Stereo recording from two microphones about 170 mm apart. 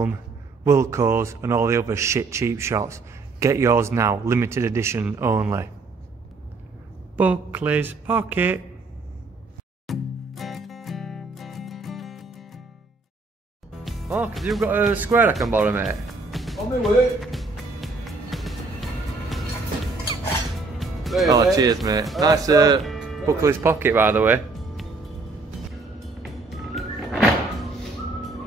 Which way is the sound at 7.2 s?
10° right (ahead or behind).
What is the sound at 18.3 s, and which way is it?
Music, centre (ahead or behind).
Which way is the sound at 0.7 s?
15° right (ahead or behind).